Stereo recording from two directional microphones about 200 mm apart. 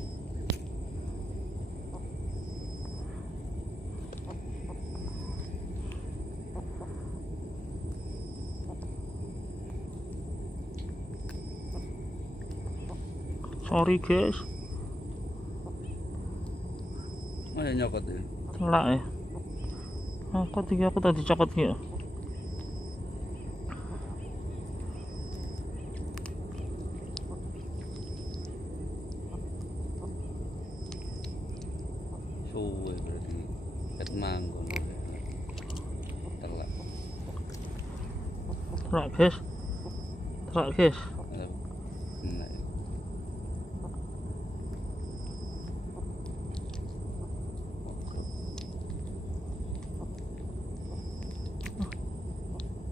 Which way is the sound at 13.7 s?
5° left (ahead or behind).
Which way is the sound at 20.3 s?
5° left (ahead or behind).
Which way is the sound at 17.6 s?
55° left (ahead or behind).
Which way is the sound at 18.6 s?
5° left (ahead or behind).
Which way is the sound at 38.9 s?
5° left (ahead or behind).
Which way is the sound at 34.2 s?
55° left (ahead or behind).